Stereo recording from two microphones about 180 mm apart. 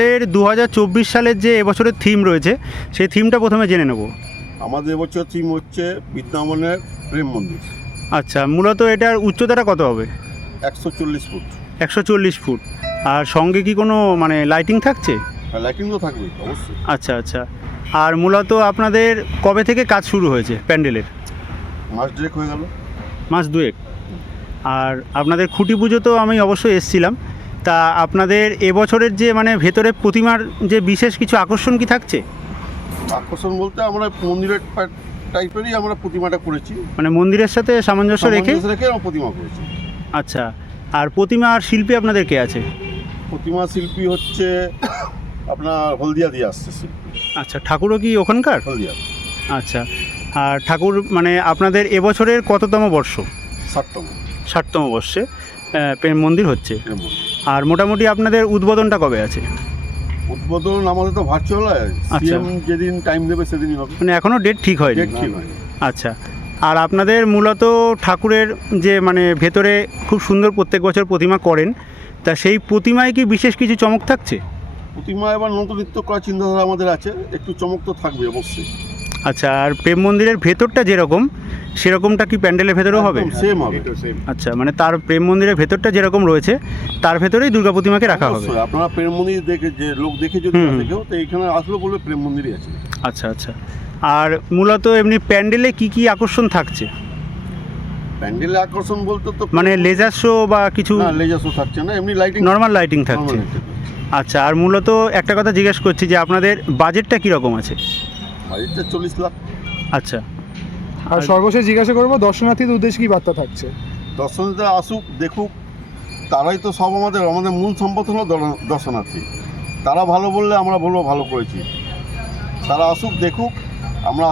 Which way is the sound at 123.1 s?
20° right (ahead or behind).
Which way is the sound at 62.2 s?
5° right (ahead or behind).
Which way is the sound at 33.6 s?
10° right (ahead or behind).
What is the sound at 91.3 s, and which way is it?
Speech, 10° right (ahead or behind).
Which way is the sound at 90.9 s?
35° right (ahead or behind).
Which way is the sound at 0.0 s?
Centre (ahead or behind).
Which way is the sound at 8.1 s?
Centre (ahead or behind).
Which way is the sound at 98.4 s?
30° right (ahead or behind).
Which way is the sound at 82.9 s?
10° right (ahead or behind).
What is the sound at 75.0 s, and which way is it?
Speech, 40° right (ahead or behind).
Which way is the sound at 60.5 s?
35° right (ahead or behind).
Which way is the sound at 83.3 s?
35° right (ahead or behind).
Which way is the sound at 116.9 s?
20° right (ahead or behind).